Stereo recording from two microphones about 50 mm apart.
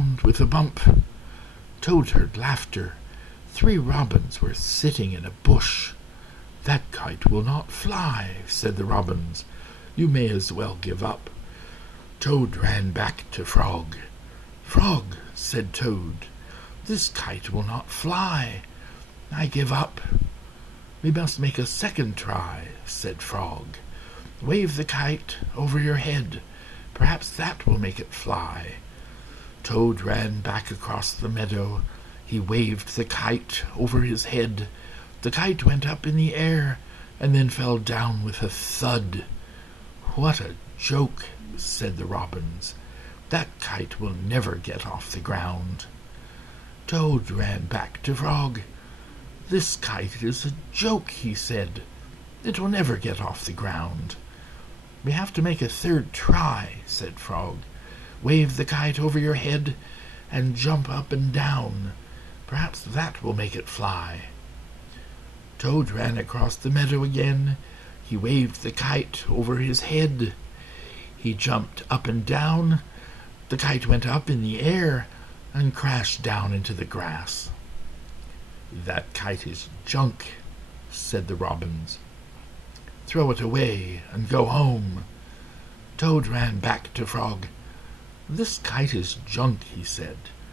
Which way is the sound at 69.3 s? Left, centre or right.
Left.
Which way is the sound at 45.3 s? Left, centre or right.
Left.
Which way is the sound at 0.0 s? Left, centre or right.
Left.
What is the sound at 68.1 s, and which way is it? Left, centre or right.
Speech, left.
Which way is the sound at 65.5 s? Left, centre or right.
Left.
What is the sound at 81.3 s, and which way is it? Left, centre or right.
Speech, left.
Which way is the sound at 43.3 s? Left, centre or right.
Left.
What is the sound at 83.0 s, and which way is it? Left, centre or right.
Speech, left.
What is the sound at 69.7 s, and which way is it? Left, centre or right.
Speech, left.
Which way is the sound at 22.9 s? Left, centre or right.
Left.